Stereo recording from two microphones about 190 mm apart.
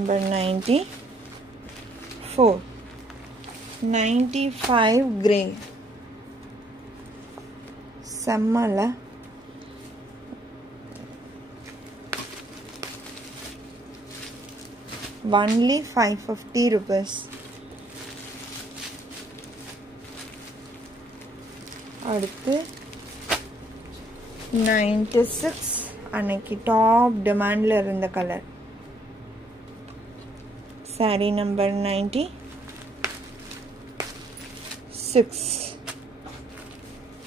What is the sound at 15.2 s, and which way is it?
A woman's voice, 25° right (ahead or behind).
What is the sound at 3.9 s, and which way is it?
Speech, 35° right (ahead or behind).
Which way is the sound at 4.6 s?
25° right (ahead or behind).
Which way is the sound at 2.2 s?
35° right (ahead or behind).